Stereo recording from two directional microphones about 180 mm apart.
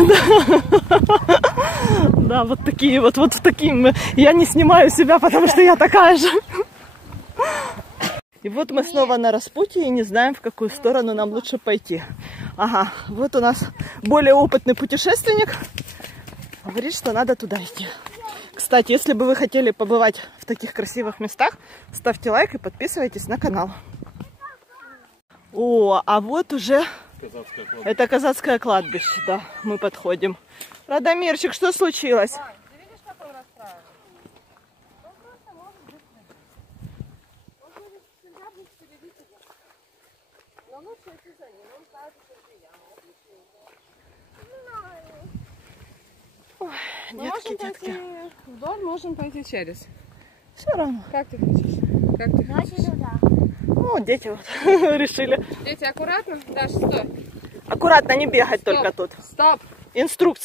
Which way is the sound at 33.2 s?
10° right (ahead or behind).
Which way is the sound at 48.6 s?
30° left (ahead or behind).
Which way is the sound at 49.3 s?
55° left (ahead or behind).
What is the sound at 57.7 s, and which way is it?
Speech, 15° right (ahead or behind).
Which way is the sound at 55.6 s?
65° left (ahead or behind).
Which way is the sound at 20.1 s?
20° right (ahead or behind).